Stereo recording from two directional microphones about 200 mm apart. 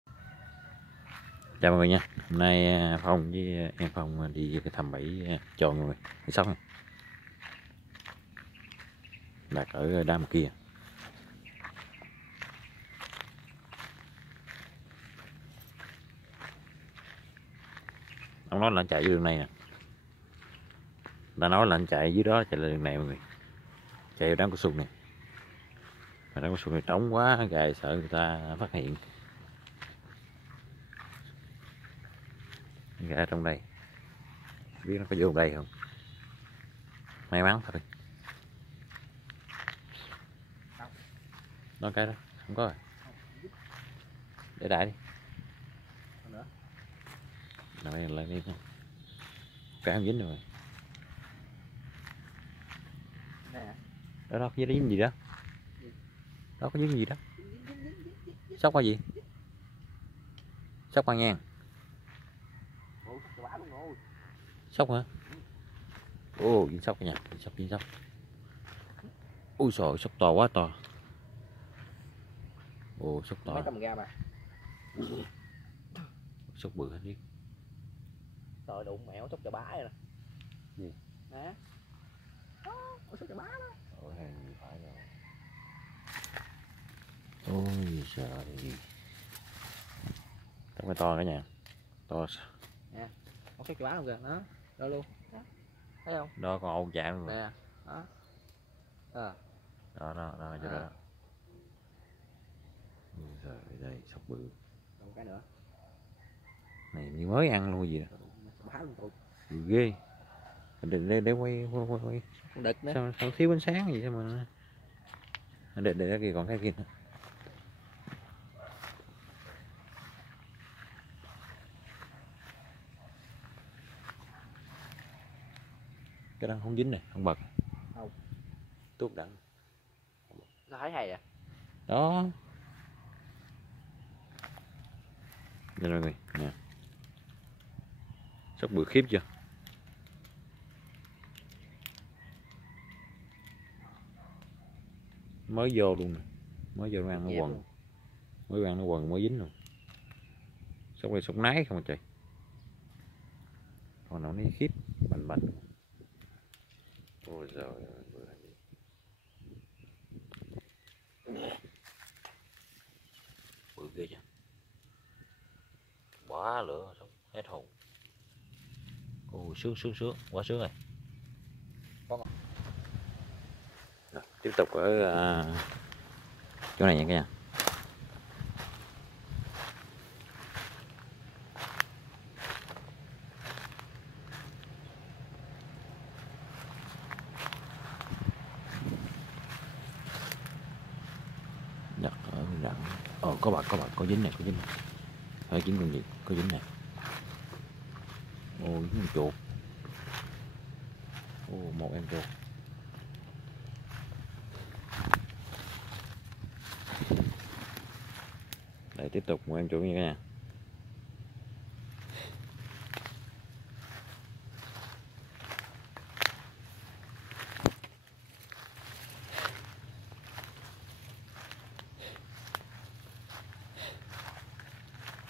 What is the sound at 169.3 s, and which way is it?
Speech, centre (ahead or behind).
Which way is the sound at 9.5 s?
20° right (ahead or behind).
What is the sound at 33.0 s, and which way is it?
Speech, 10° right (ahead or behind).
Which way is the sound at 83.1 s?
15° left (ahead or behind).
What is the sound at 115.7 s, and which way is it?
Speech, 10° right (ahead or behind).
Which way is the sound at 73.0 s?
20° right (ahead or behind).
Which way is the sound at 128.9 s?
25° right (ahead or behind).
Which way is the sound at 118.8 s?
15° right (ahead or behind).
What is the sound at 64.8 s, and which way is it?
Speech, 25° right (ahead or behind).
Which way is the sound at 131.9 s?
30° right (ahead or behind).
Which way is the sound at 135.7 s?
10° right (ahead or behind).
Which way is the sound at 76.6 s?
Centre (ahead or behind).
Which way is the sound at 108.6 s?
50° right (ahead or behind).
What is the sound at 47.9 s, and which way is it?
Speech, 25° right (ahead or behind).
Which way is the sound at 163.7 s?
5° right (ahead or behind).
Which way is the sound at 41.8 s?
25° right (ahead or behind).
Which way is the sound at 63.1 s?
10° right (ahead or behind).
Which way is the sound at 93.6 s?
55° right (ahead or behind).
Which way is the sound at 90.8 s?
15° right (ahead or behind).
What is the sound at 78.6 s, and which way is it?
Speech, 25° left (ahead or behind).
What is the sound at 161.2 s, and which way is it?
Dog, 50° right (ahead or behind).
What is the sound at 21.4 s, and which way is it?
Speech, 10° right (ahead or behind).